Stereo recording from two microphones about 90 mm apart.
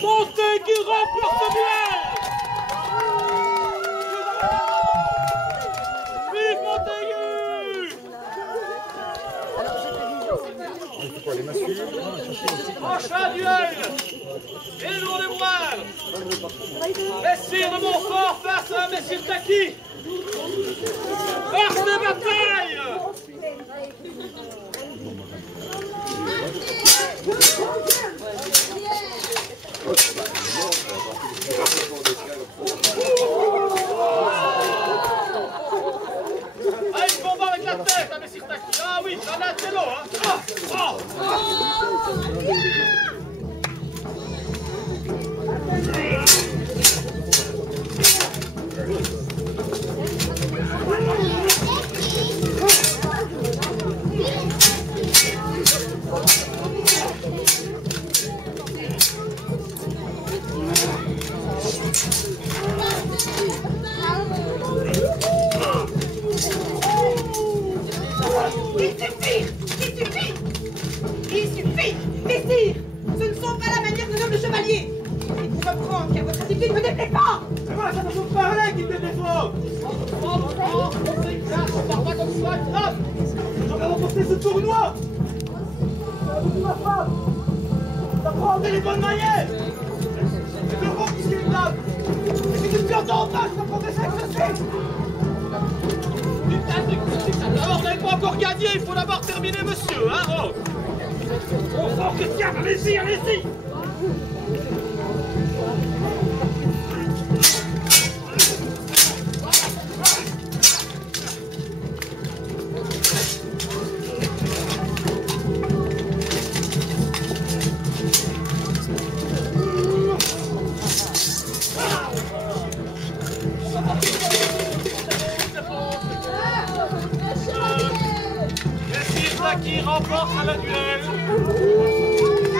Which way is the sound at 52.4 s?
Centre (ahead or behind).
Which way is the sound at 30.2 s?
10° right (ahead or behind).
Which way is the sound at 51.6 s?
40° right (ahead or behind).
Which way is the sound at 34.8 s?
50° left (ahead or behind).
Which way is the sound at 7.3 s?
5° right (ahead or behind).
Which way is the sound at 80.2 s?
10° left (ahead or behind).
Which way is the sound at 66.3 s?
Centre (ahead or behind).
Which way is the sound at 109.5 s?
Centre (ahead or behind).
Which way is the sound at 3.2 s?
35° left (ahead or behind).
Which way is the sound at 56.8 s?
5° right (ahead or behind).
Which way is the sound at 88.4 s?
Centre (ahead or behind).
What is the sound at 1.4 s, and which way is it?
Run, centre (ahead or behind).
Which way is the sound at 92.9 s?
Centre (ahead or behind).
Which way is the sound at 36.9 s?
Centre (ahead or behind).